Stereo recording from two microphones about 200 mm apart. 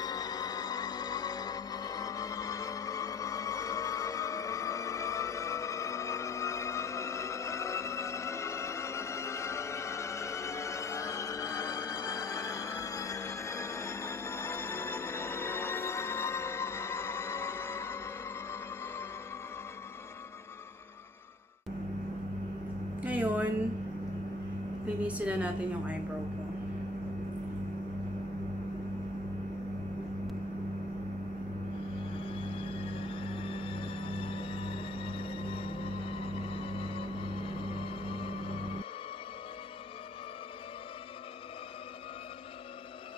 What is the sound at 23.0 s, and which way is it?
A woman's voice, 10° right (ahead or behind).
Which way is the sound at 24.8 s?
5° right (ahead or behind).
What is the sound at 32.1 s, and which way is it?
Music, 25° left (ahead or behind).